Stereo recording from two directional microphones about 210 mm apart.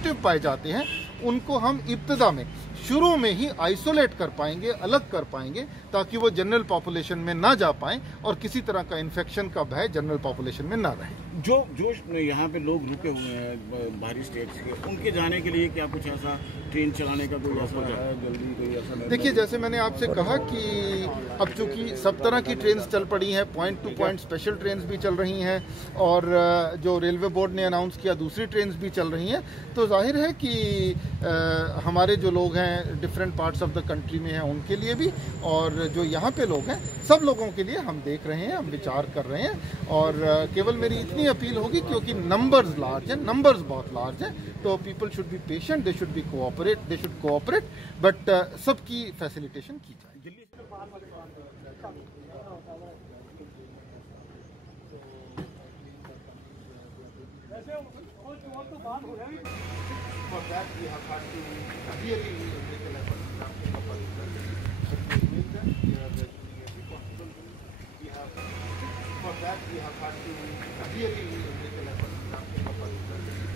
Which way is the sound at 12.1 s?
45° left (ahead or behind).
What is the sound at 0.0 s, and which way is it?
Speech, 5° right (ahead or behind).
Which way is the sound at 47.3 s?
Centre (ahead or behind).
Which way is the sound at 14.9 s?
45° left (ahead or behind).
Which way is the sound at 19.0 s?
Centre (ahead or behind).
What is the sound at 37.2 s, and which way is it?
Speech, 5° right (ahead or behind).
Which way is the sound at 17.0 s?
45° left (ahead or behind).